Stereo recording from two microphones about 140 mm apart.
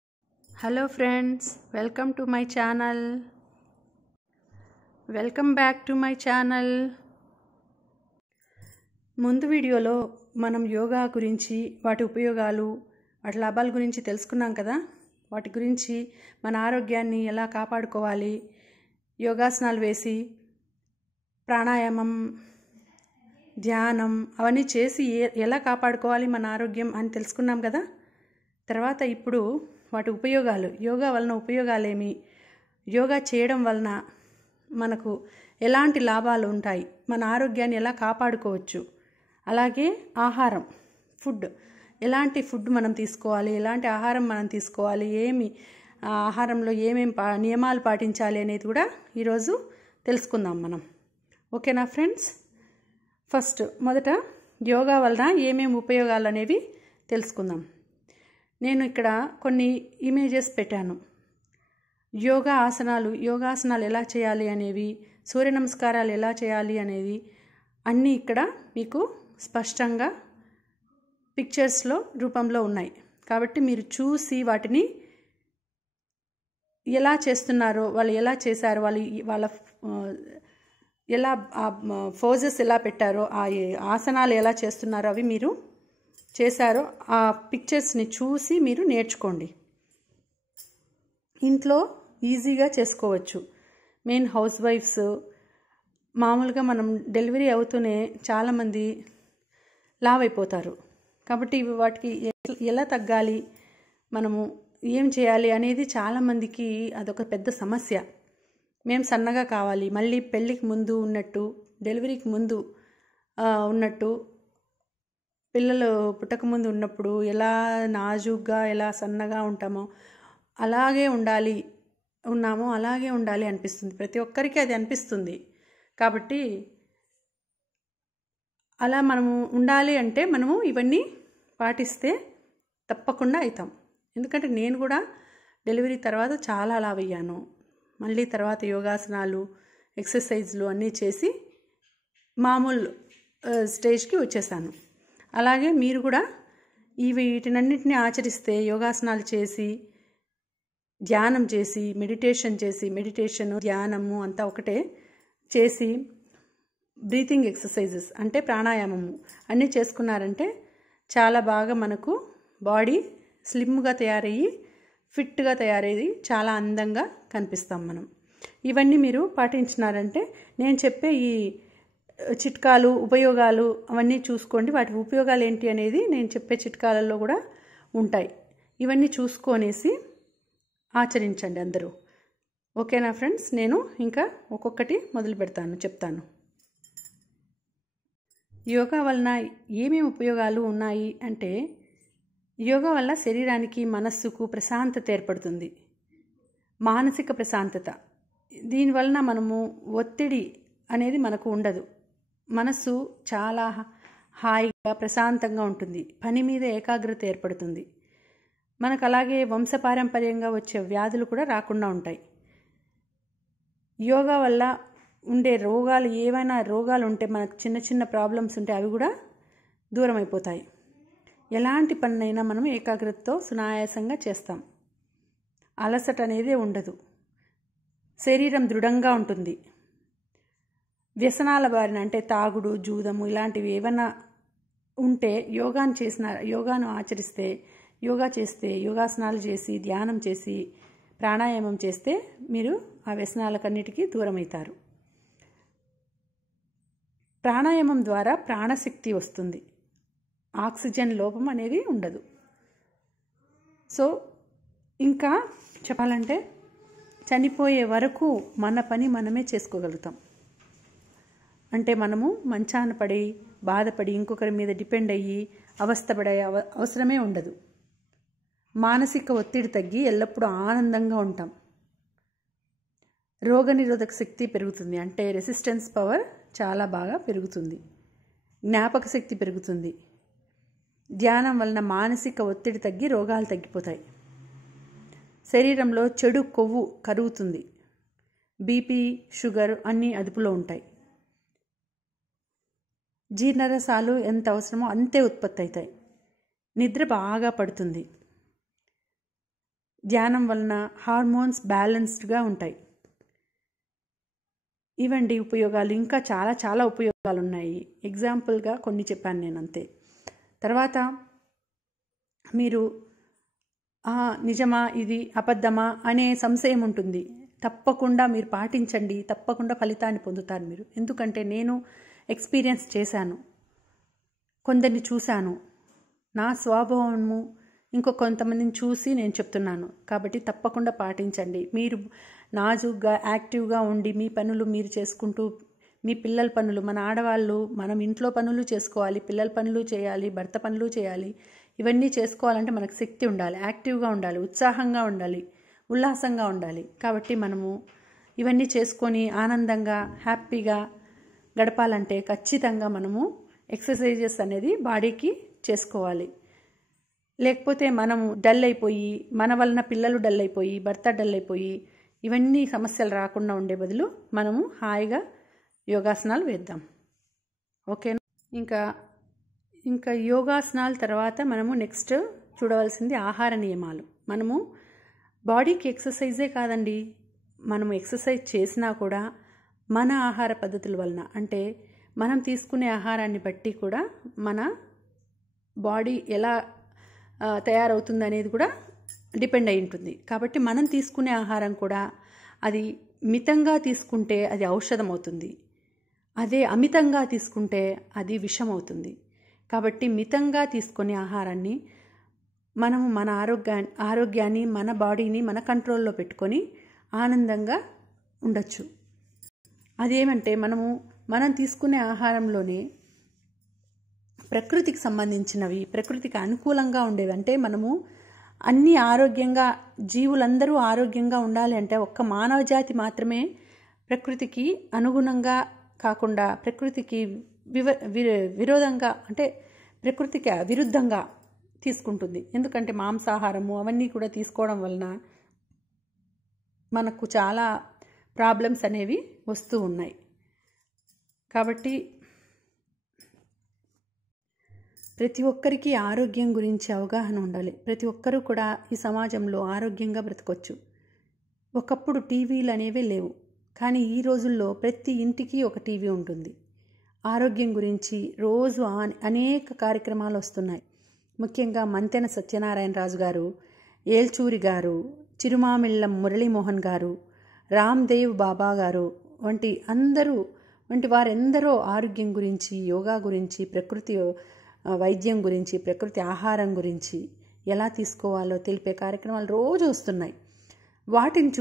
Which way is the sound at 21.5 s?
Centre (ahead or behind).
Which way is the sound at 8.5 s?
Centre (ahead or behind).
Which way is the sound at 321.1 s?
5° right (ahead or behind).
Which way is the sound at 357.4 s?
5° right (ahead or behind).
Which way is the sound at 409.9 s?
15° right (ahead or behind).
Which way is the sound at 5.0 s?
5° left (ahead or behind).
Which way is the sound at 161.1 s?
Centre (ahead or behind).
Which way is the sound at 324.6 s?
15° right (ahead or behind).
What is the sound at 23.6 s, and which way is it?
A woman's voice, centre (ahead or behind).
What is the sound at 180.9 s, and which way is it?
A woman's voice, 5° right (ahead or behind).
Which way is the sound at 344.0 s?
10° right (ahead or behind).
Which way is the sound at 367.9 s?
5° right (ahead or behind).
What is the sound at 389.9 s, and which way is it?
A woman's voice, 5° right (ahead or behind).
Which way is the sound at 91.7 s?
20° right (ahead or behind).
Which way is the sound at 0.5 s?
Centre (ahead or behind).